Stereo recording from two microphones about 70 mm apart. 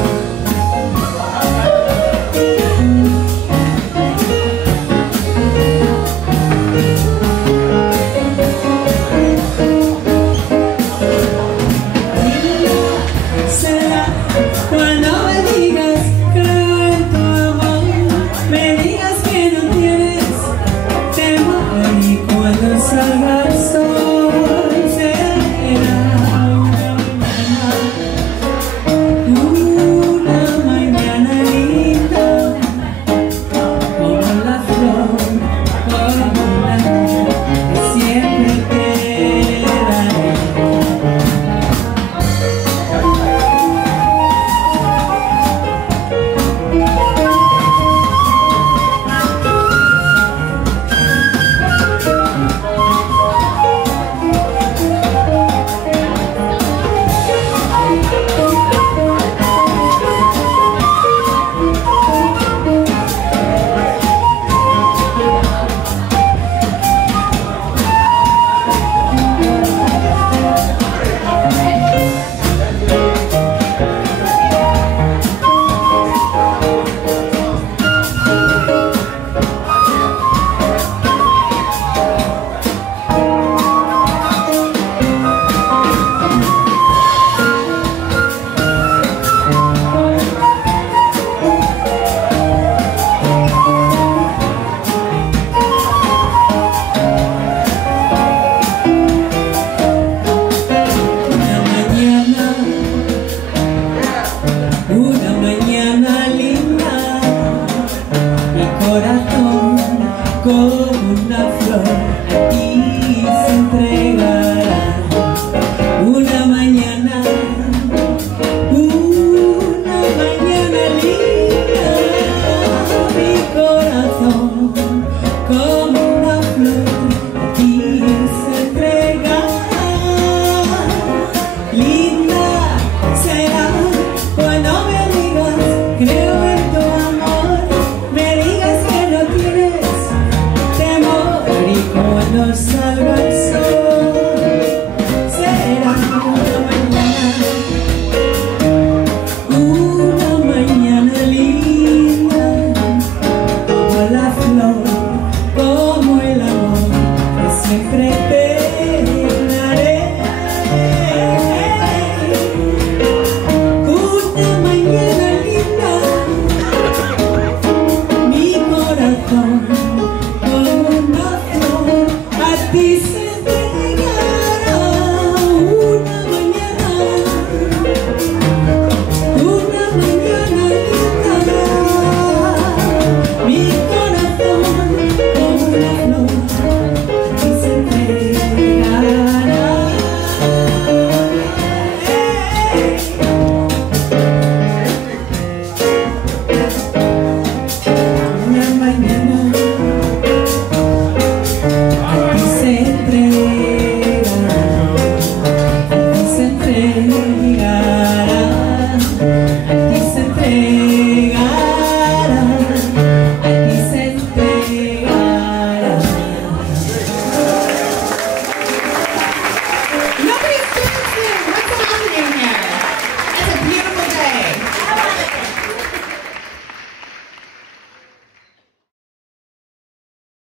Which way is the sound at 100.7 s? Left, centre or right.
Left.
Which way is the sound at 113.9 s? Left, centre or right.
Left.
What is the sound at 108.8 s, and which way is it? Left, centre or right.
Music, left.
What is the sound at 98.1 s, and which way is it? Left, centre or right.
Music, centre.